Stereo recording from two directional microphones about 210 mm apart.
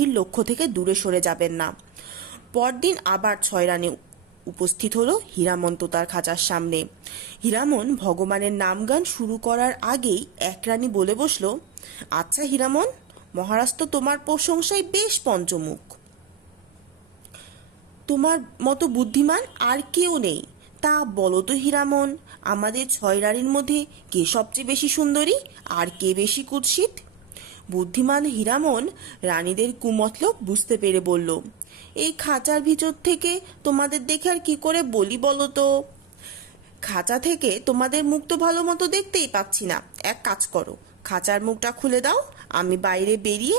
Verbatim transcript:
লক্ষ্য থেকে দূরে সরে যাবেন না। পরদিন আবার ছয় রানে উপস্থিত হলো হীরামন্ত তার খাঁচার সামনে। হীরামন ভগবানের নামগান শুরু করার আগেই এক রানী বলে বসল, আচ্ছা হীরামন, মহারাজ তো তোমার প্রশংসায় বেশ পঞ্চমুখ। তোমার মতো বুদ্ধিমান আর কেউ নেই। তা বলো তো হীরামন, আমাদের ছয় রানীর মধ্যে কে সবচেয়ে বেশি সুন্দরী আর কে বেশি কুৎসিত? বুদ্ধিমান হীরামন রানীদের কুমতলব বুঝতে পেরে বলল, এই খাঁচার ভিতর থেকে তোমাদের দেখে আর কি করে বলি বলো তো? খাঁচা থেকে তোমাদের মুখ তো ভালো মতো দেখতেই পাচ্ছি না। এক কাজ করো, খাঁচার মুখটা খুলে দাও, আমি বাইরে বেরিয়ে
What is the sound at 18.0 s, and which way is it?
A woman's voice, 45° right (ahead or behind).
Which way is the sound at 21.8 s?
45° right (ahead or behind).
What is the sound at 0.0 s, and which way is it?
A woman's voice, 45° right (ahead or behind).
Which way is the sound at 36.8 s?
45° right (ahead or behind).